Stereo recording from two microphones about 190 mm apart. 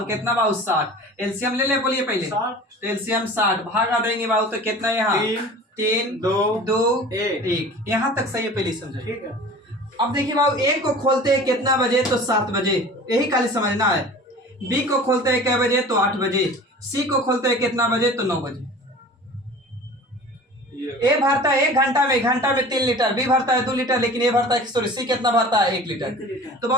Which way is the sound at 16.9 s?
15° right (ahead or behind).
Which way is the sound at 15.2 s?
15° right (ahead or behind).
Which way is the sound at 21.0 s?
20° right (ahead or behind).